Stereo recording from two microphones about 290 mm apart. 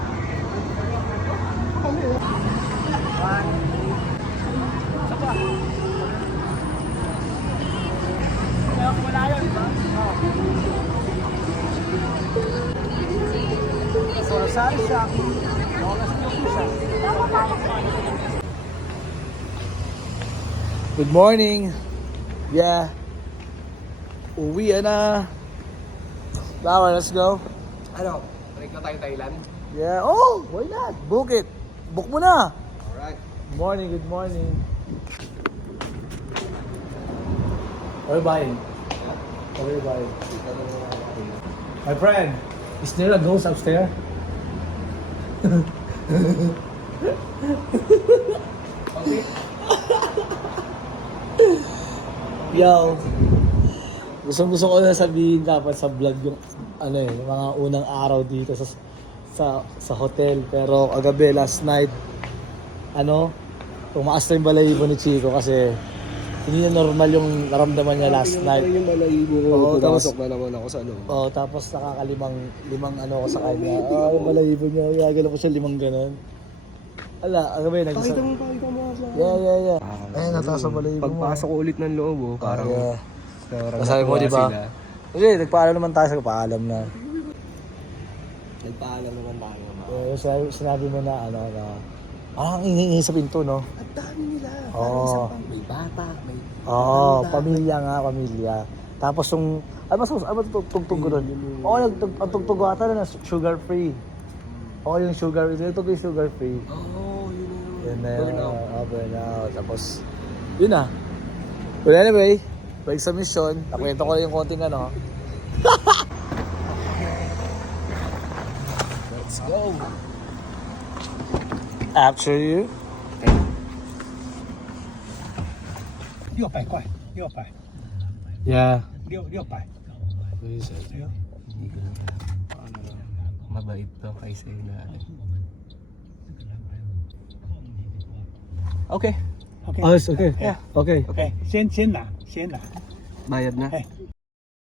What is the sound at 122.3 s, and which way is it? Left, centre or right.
Speech, centre.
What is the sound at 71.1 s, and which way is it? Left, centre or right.
A man's voice, centre.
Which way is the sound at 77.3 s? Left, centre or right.
Centre.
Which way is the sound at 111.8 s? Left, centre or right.
Centre.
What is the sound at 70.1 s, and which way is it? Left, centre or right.
A man's voice, centre.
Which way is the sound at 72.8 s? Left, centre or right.
Centre.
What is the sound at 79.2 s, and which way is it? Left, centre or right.
A man's voice, centre.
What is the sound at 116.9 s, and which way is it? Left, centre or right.
Vehicle, left.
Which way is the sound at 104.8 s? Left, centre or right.
Centre.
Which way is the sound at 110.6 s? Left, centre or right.
Centre.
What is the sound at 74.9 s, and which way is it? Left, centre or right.
A man's voice, right.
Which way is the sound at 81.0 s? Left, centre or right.
Centre.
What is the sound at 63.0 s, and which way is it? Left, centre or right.
A man's voice, right.